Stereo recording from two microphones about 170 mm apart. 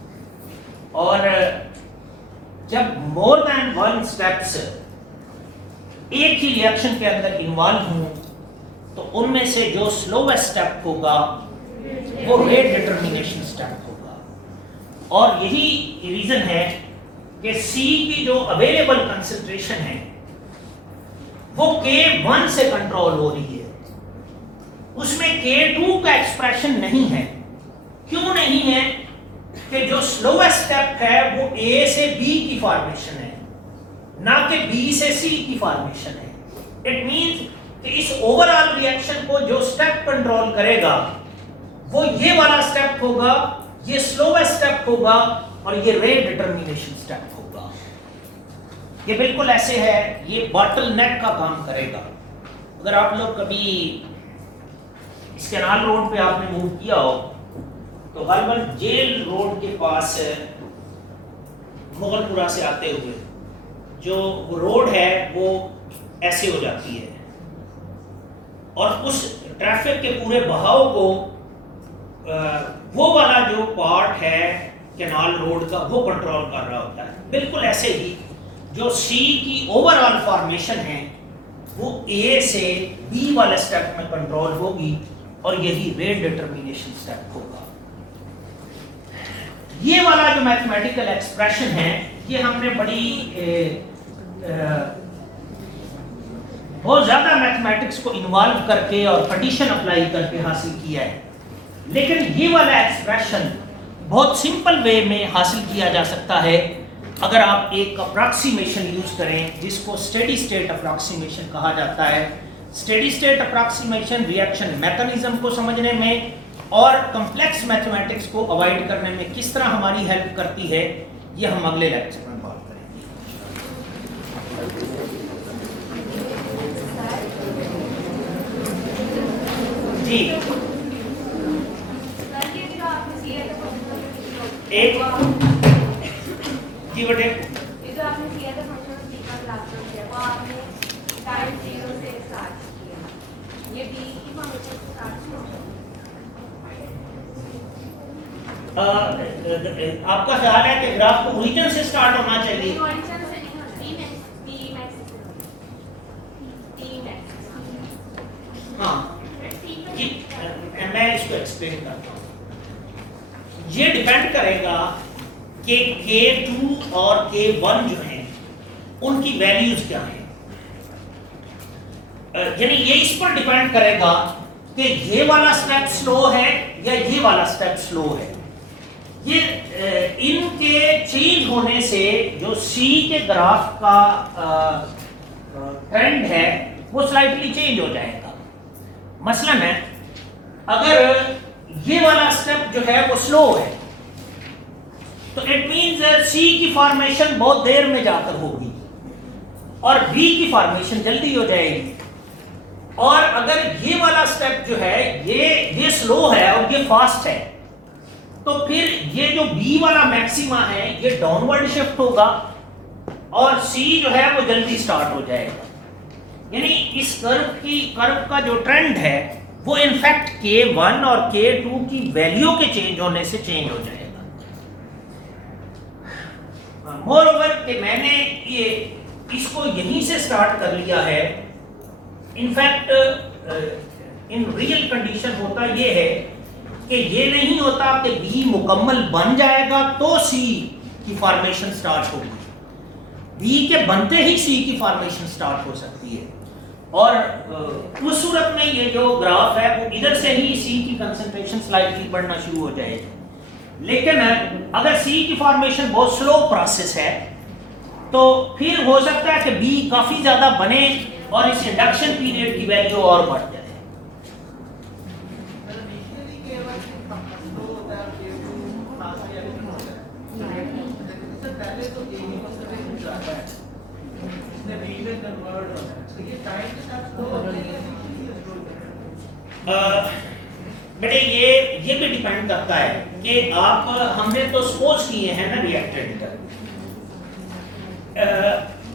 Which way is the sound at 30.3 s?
15° left (ahead or behind).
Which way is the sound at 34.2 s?
15° left (ahead or behind).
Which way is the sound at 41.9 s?
15° left (ahead or behind).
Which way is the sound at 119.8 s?
25° right (ahead or behind).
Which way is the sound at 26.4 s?
5° left (ahead or behind).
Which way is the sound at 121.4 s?
25° right (ahead or behind).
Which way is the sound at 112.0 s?
25° right (ahead or behind).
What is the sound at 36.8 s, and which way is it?
A woman's voice, 15° left (ahead or behind).